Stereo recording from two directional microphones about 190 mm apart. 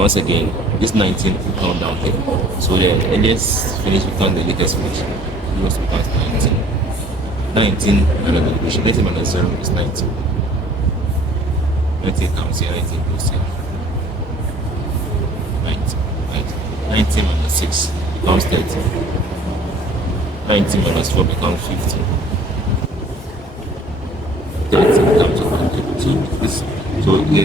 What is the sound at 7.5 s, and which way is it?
Speech, 25° right (ahead or behind).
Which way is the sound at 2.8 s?
30° right (ahead or behind).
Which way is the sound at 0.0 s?
30° right (ahead or behind).